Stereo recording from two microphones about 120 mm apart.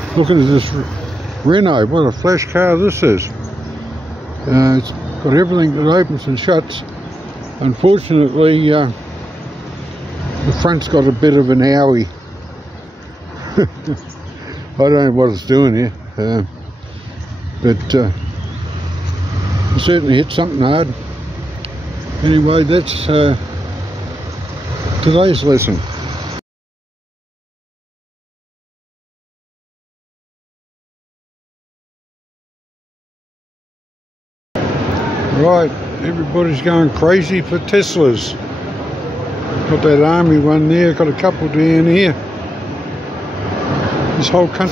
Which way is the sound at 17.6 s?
35° right (ahead or behind).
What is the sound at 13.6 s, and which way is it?
Speech, 35° right (ahead or behind).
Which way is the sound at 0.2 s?
45° right (ahead or behind).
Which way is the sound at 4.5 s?
30° right (ahead or behind).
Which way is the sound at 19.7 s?
45° right (ahead or behind).